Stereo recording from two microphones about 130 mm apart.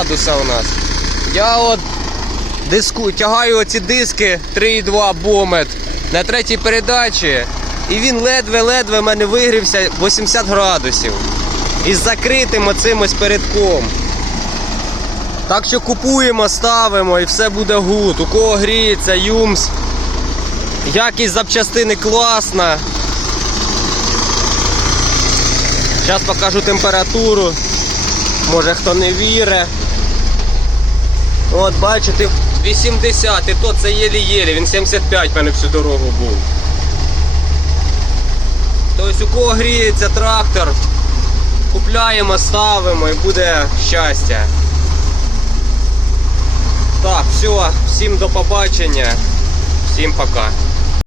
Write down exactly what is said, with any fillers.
градуса у нас. Я от диску, тягаю оці диски три і два Бомет на третій передачі. І він ледве-ледве в мене вигрівся вісімдесят градусів. Із закритим оцим ось передком. Так що купуємо, ставимо і все буде гуд. У кого гріється, Юмс. Якість запчастини класна. Зараз покажу температуру. Може хто не вірить. От бачите, вісімдесят, і то це єлі-єлі, він сімдесят п'ять в мене всю дорогу був. Тобто у кого гріється трактор, купляємо, ставимо і буде щастя. Так, все, всім до побачення, всім пока.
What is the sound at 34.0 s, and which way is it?
Speech, 5° left (ahead or behind).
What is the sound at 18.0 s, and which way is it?
Speech, 5° right (ahead or behind).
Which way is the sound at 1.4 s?
30° left (ahead or behind).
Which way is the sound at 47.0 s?
10° left (ahead or behind).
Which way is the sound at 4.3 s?
10° left (ahead or behind).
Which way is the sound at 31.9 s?
35° left (ahead or behind).